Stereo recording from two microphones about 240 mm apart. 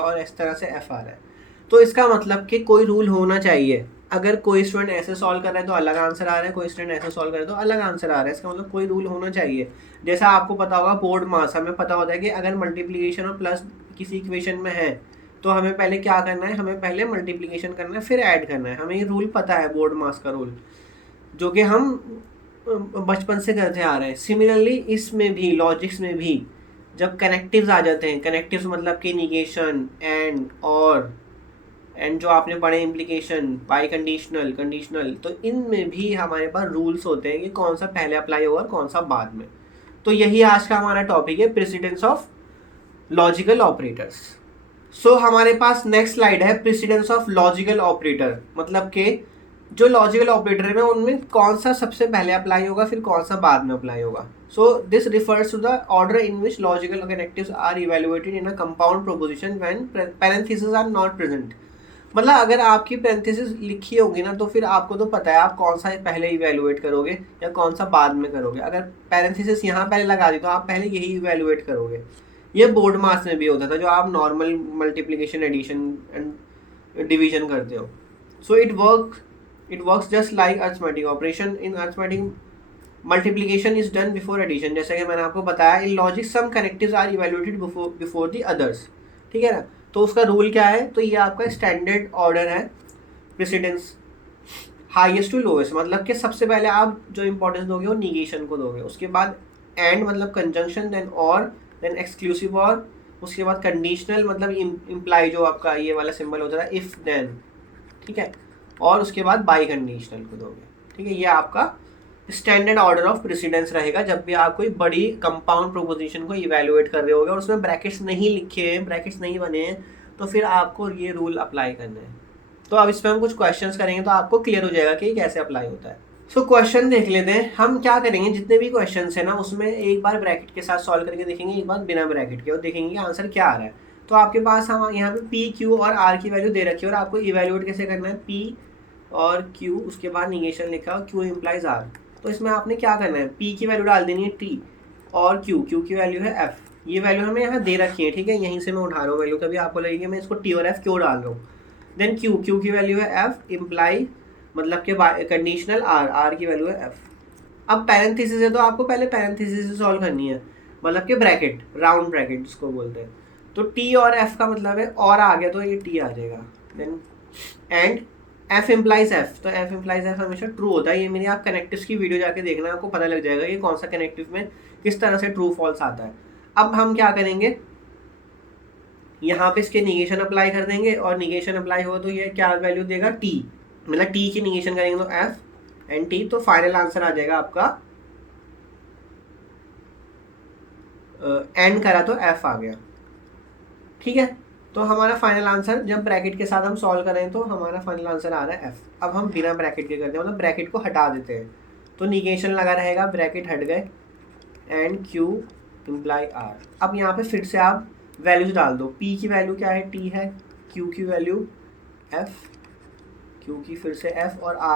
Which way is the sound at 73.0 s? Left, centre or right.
Centre.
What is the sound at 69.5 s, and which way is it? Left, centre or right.
Speech, centre.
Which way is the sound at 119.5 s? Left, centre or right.
Centre.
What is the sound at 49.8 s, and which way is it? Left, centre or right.
Speech, centre.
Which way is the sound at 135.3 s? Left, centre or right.
Centre.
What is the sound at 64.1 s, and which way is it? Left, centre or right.
Speech, right.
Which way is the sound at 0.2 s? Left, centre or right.
Centre.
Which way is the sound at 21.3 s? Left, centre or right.
Centre.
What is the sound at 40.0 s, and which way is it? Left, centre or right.
Speech, centre.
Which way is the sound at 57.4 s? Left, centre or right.
Centre.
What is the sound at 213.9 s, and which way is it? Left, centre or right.
Speech, centre.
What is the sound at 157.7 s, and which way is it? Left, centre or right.
A woman's voice, centre.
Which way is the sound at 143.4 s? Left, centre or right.
Centre.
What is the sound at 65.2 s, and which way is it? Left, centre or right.
Speech, centre.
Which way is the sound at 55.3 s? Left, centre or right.
Centre.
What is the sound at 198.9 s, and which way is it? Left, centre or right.
Speech, centre.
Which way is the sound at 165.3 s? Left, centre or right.
Right.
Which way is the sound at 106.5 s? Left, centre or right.
Centre.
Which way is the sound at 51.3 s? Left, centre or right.
Centre.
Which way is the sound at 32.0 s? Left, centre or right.
Centre.